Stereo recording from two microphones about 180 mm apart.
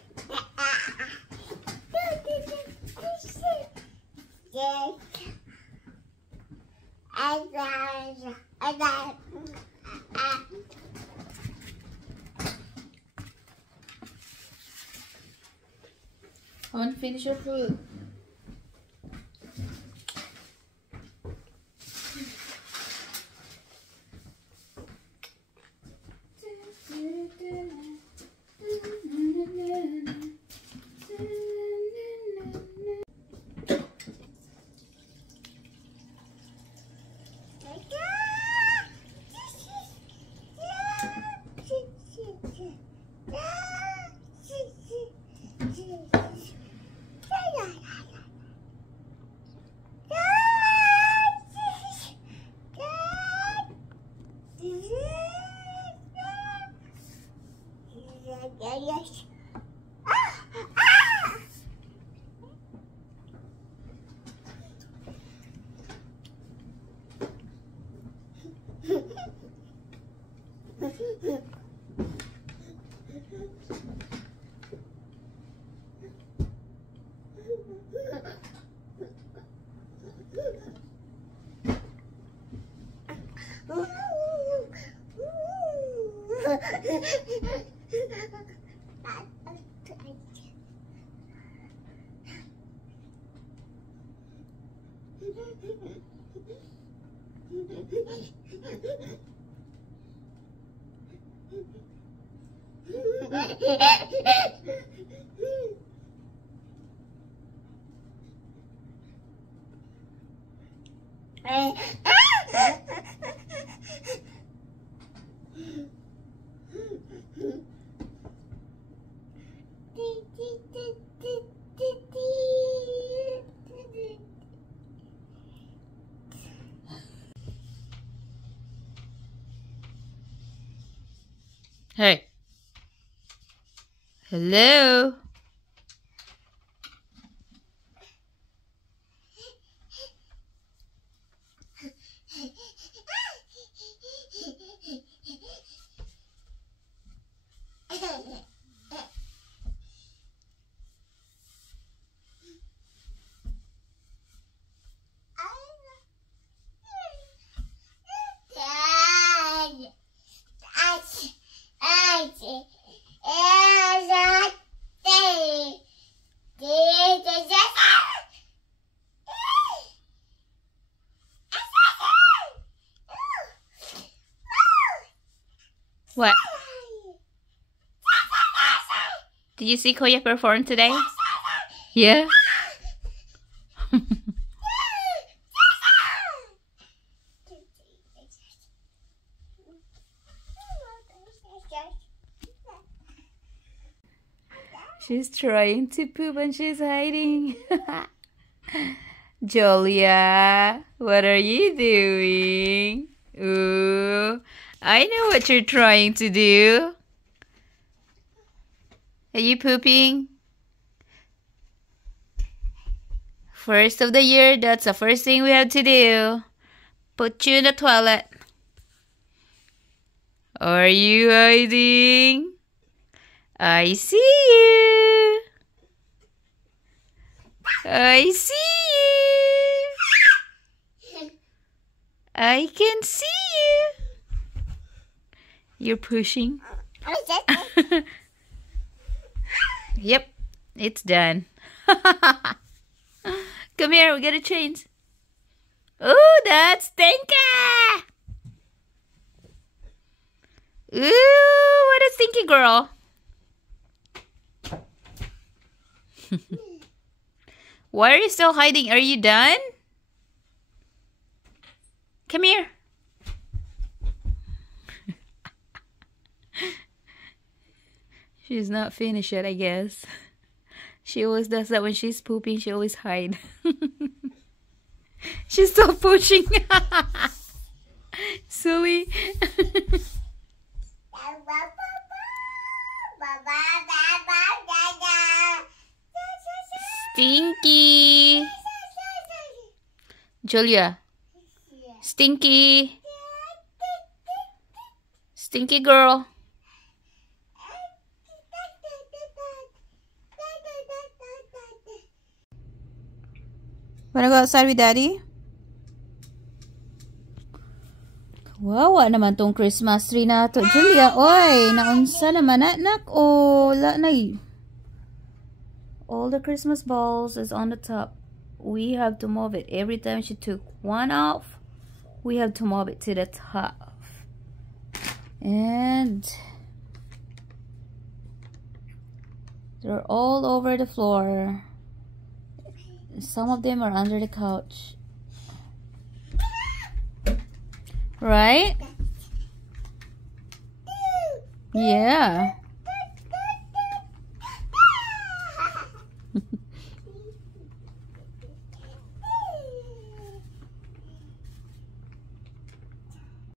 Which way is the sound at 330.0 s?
25° right (ahead or behind).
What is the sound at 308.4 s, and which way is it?
A woman's voice, 30° right (ahead or behind).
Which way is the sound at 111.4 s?
10° right (ahead or behind).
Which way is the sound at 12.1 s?
10° right (ahead or behind).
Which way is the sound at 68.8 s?
5° right (ahead or behind).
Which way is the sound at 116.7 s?
5° right (ahead or behind).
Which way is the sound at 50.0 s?
5° right (ahead or behind).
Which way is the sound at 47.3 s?
5° right (ahead or behind).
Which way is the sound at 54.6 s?
10° right (ahead or behind).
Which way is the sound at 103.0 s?
5° right (ahead or behind).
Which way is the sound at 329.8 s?
25° right (ahead or behind).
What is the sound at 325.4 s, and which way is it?
A woman's voice, 15° right (ahead or behind).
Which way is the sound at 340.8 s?
Centre (ahead or behind).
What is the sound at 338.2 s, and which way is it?
A woman's voice, 5° left (ahead or behind).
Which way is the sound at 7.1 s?
Centre (ahead or behind).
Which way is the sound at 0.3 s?
5° left (ahead or behind).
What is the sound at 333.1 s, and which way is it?
A woman's voice, 25° right (ahead or behind).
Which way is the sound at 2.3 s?
5° left (ahead or behind).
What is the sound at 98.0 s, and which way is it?
Laughter, 10° right (ahead or behind).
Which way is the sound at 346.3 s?
Centre (ahead or behind).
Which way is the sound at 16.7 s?
30° right (ahead or behind).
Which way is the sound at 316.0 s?
15° right (ahead or behind).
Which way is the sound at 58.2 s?
Centre (ahead or behind).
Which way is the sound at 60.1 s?
Centre (ahead or behind).